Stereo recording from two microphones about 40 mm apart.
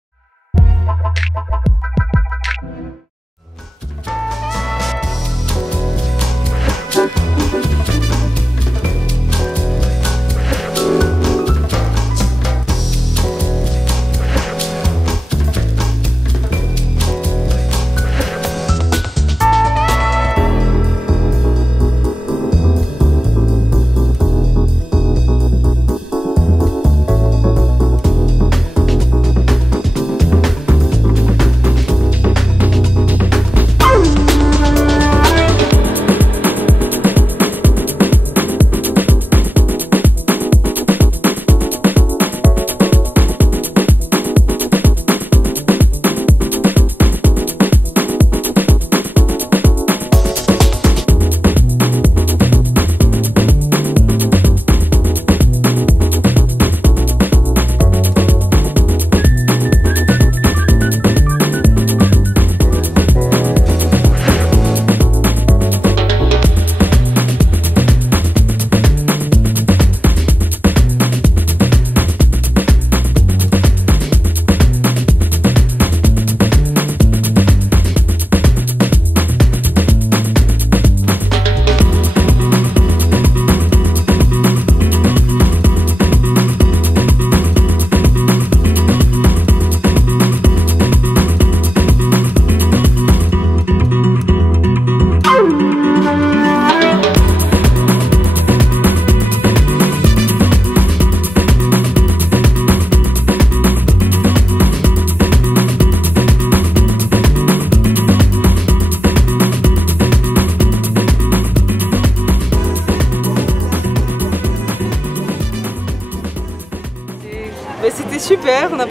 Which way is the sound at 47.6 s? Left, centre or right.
Right.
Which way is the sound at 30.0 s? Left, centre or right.
Centre.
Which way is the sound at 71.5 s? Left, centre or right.
Right.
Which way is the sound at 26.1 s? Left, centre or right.
Centre.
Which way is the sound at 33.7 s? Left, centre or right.
Centre.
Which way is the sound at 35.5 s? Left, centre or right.
Right.